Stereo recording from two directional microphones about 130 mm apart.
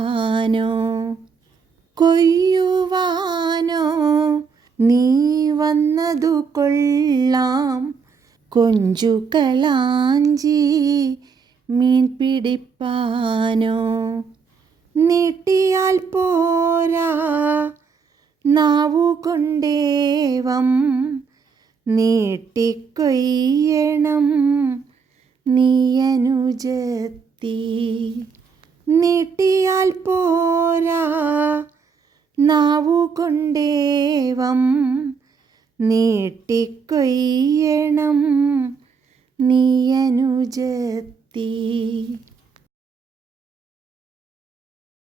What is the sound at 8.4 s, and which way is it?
Speech, 35° right (ahead or behind).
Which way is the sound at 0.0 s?
40° right (ahead or behind).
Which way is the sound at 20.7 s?
10° right (ahead or behind).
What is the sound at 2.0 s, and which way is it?
Music, 30° right (ahead or behind).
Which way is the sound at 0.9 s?
25° right (ahead or behind).